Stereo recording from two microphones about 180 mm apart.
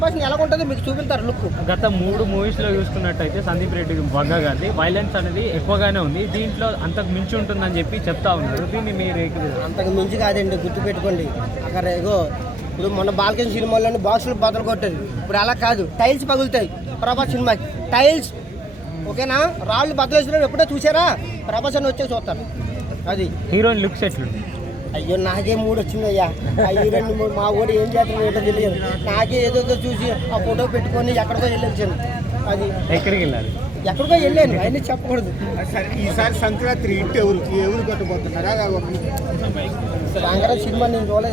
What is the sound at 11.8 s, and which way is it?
A man's voice, 10° left (ahead or behind).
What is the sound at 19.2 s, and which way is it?
A man's voice, 5° left (ahead or behind).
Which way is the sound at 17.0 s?
5° left (ahead or behind).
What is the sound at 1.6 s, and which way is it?
Speech, 20° right (ahead or behind).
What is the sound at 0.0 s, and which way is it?
Speech, 5° left (ahead or behind).